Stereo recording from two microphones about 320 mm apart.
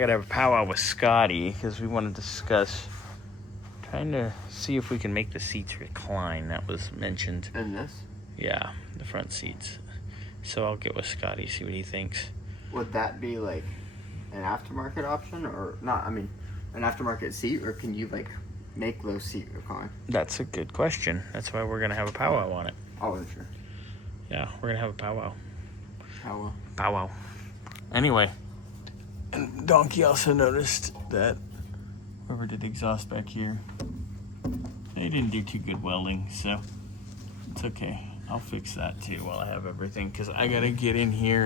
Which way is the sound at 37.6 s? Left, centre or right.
Left.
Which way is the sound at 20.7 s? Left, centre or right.
Centre.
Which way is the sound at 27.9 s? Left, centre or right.
Centre.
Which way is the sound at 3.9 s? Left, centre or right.
Centre.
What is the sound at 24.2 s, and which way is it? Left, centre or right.
Speech, centre.